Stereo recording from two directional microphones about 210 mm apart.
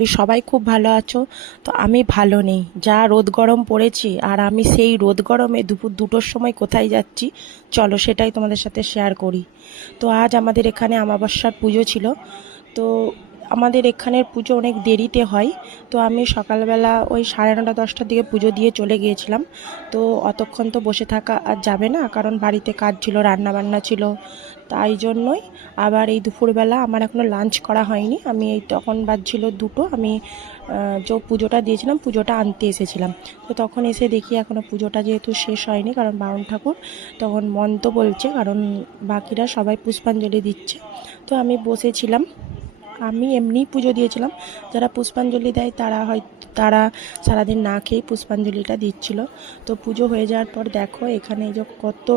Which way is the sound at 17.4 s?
40° right (ahead or behind).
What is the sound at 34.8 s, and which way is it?
A woman's voice, 40° right (ahead or behind).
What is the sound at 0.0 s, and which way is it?
Speech, 45° right (ahead or behind).